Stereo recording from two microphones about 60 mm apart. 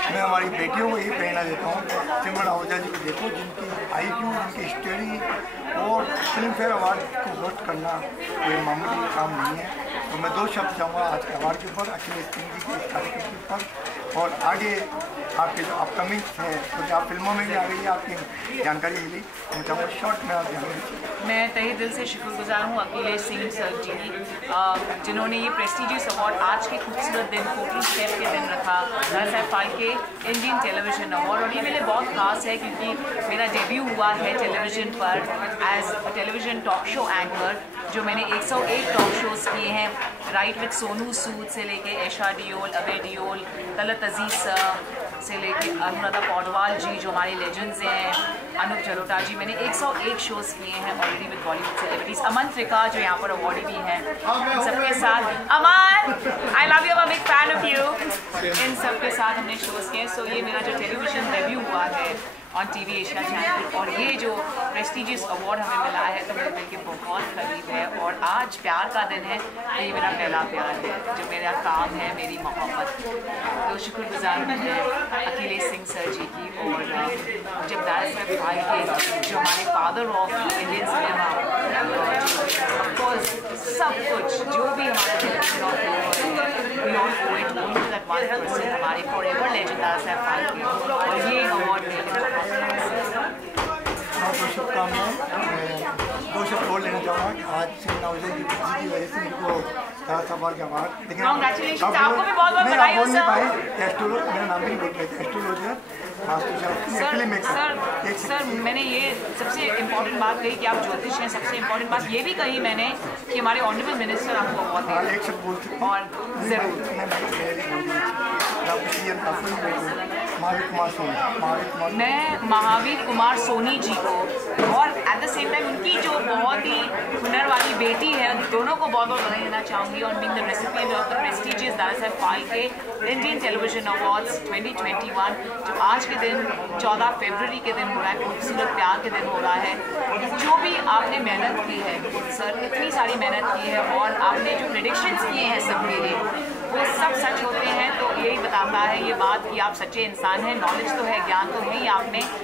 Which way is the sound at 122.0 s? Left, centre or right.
Centre.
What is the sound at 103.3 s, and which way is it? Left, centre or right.
Speech, centre.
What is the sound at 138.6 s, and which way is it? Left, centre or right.
A woman's voice, centre.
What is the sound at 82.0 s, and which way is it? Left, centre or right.
Speech, centre.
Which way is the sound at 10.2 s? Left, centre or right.
Centre.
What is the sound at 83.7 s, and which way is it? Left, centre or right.
Speech, centre.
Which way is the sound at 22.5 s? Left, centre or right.
Centre.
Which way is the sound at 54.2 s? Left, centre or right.
Right.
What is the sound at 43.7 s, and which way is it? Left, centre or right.
A woman's voice, centre.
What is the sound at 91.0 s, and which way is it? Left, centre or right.
Speech, right.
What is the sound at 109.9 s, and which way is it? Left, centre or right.
A woman's voice, centre.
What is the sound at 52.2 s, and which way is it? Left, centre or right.
Speech, centre.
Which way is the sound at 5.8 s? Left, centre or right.
Centre.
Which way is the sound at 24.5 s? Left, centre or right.
Centre.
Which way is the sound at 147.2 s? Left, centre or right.
Centre.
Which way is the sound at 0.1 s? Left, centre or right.
Centre.